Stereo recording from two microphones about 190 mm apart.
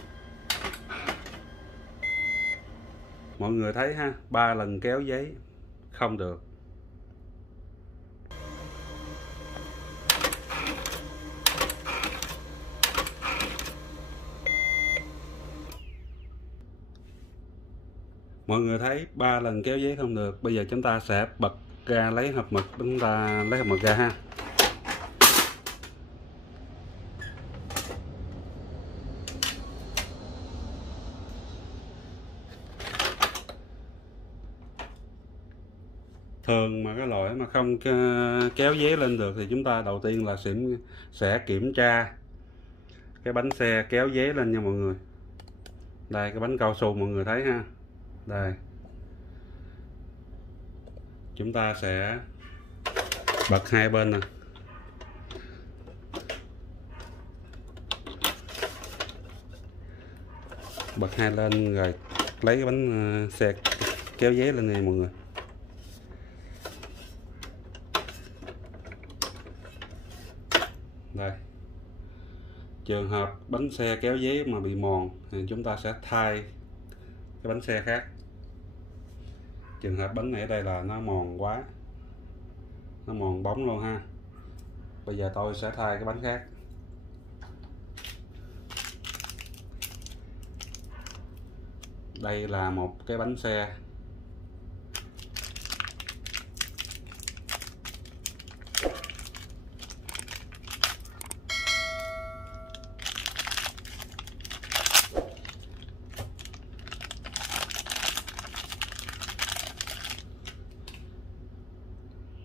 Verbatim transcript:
Mọi người thấy ha, ba lần kéo giấy không được. Mọi người thấy ba lần kéo giấy không được. Bây giờ chúng ta sẽ bật ra lấy hộp mực, chúng ta lấy hộp mực ra ha. Thường mà cái loại mà không kéo giấy lên được thì chúng ta đầu tiên là sẽ kiểm tra cái bánh xe kéo giấy lên nha mọi người. Đây, cái bánh cao su mọi người thấy ha. Đây, chúng ta sẽ bật hai bên nè. Bật hai lên rồi lấy cái bánh xe kéo giấy lên này mọi người. Đây, trường hợp bánh xe kéo giấy mà bị mòn thì chúng ta sẽ thay cái bánh xe khác. Trường hợp bánh này ở đây là nó mòn quá, nó mòn bóng luôn ha. Bây giờ tôi sẽ thay cái bánh khác. Đây là một cái bánh xe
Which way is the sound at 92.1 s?
25° left (ahead or behind).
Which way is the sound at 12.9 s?
10° left (ahead or behind).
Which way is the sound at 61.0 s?
60° left (ahead or behind).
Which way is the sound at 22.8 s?
25° left (ahead or behind).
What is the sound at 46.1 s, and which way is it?
Speech, 20° left (ahead or behind).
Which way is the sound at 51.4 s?
40° left (ahead or behind).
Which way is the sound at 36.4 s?
45° left (ahead or behind).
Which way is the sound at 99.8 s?
5° left (ahead or behind).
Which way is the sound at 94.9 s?
10° left (ahead or behind).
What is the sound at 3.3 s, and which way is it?
A man's voice, 20° left (ahead or behind).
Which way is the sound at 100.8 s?
Centre (ahead or behind).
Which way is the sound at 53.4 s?
60° left (ahead or behind).